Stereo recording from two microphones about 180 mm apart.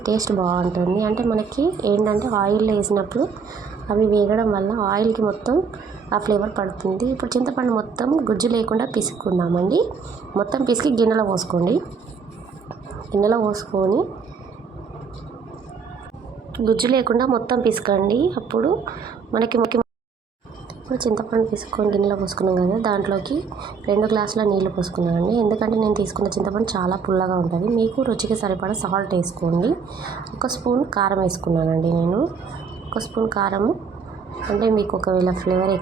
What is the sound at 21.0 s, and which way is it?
A woman's voice, 25° right (ahead or behind).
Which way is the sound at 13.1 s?
20° right (ahead or behind).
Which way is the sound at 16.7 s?
25° right (ahead or behind).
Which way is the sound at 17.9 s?
20° right (ahead or behind).